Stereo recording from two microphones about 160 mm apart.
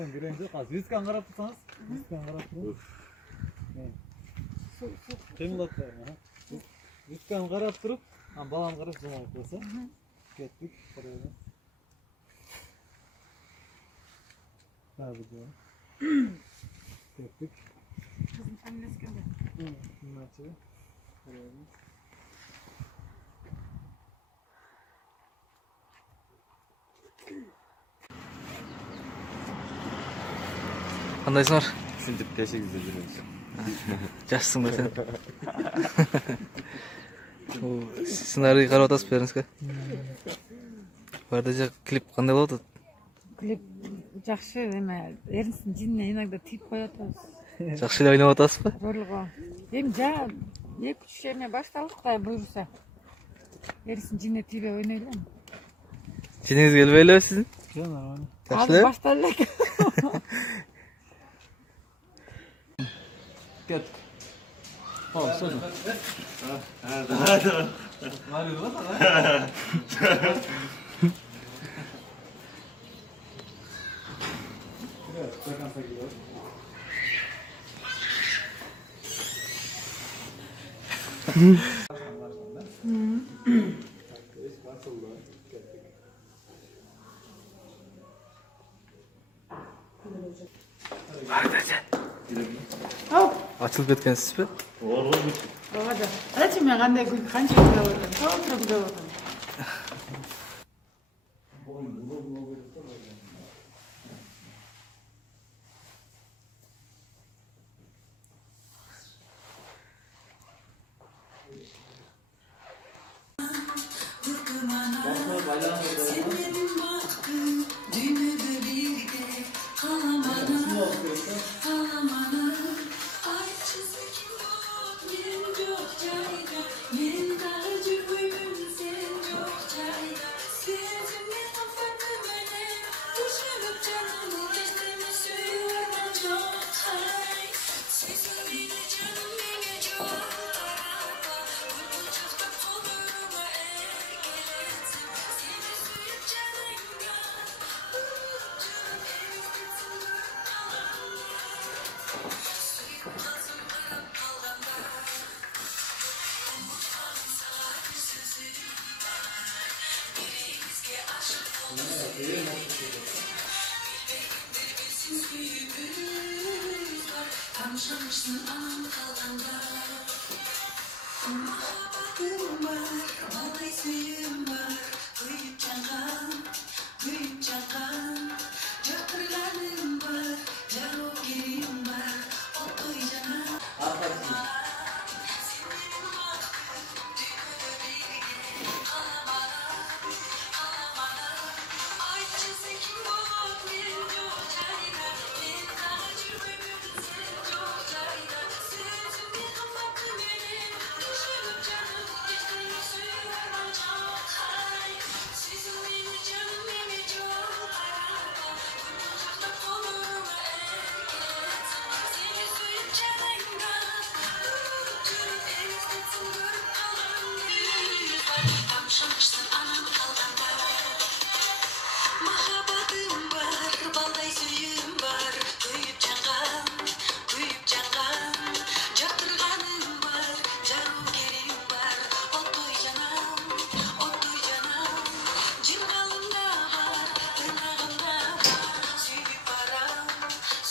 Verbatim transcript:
Girince kaz. Risk angara tutsanız. Risk angara tutun. Su su. Kıyımlatlar mı? Risk angara tutup, ham balam qarab zo'may qo'ysa. Ketdik. Qarayman. Tabii diyor. Ketdik. Kızım sen nasıl gönder? Hı. Nasıl? Qarayman. Qandaysınlar? Shunchalik teshik izlaymiz. Yaxshisinlar sen. Bu ssenariy qarab o'tasiz beringizga. Bardaja klip qanday bo'ldi? Klip yaxshi, nima, Ernstning jinni inogda tip qo'yatasiz. Yaxshi o'ynab o'tasizmi? Rolga. Hem ja, yeb tushishga boshladi, Xudoy buyursa. Ernstning jinni tipi o'ynayman. Jiningiz kelmaydi sizning? Yo'q, normal. Yaxshi. Boshladik. Get. Oh, sorry. Hadi. Hadi. Mario da var ha. Evet, sekansa gidiyor. Açılıp ketkensiz mi? Doğru oldu. Doğru. Açım ya qanday gül qancha ko'raverdim. To'g'ri ko'raverdim.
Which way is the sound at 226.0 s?
Centre (ahead or behind).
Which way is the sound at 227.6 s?
Centre (ahead or behind).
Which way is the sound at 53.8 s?
15° left (ahead or behind).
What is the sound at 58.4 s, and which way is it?
Speech, 25° left (ahead or behind).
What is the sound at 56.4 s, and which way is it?
A woman's voice, 10° left (ahead or behind).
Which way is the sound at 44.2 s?
15° left (ahead or behind).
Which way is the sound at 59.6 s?
20° left (ahead or behind).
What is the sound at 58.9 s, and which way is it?
Speech, 40° left (ahead or behind).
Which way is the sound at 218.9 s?
40° left (ahead or behind).